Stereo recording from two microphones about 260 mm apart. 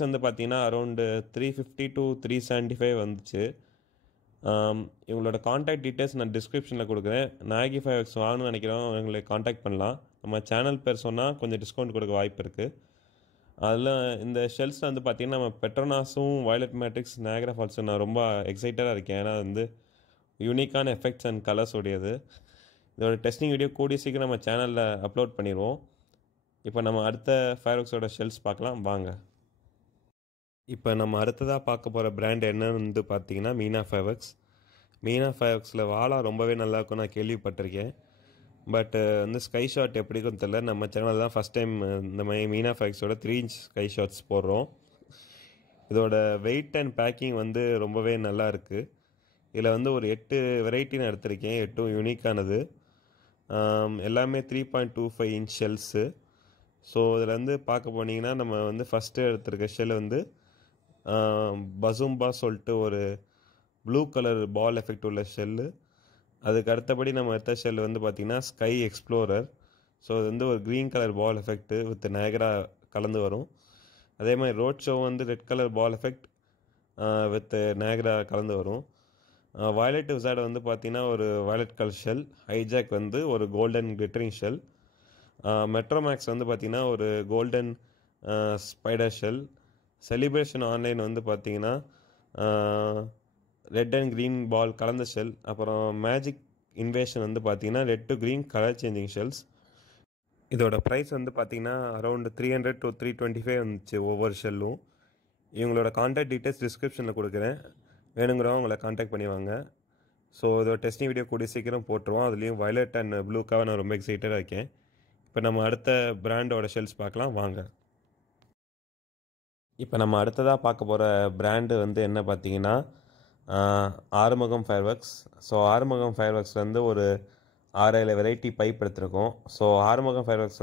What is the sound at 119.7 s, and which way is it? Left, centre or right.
Speech, left.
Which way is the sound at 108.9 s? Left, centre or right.
Left.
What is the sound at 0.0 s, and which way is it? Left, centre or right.
Speech, left.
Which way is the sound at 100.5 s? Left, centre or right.
Left.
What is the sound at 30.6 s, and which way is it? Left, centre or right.
A man's voice, left.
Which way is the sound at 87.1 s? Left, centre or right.
Left.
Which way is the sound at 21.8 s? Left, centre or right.
Left.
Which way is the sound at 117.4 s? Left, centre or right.
Left.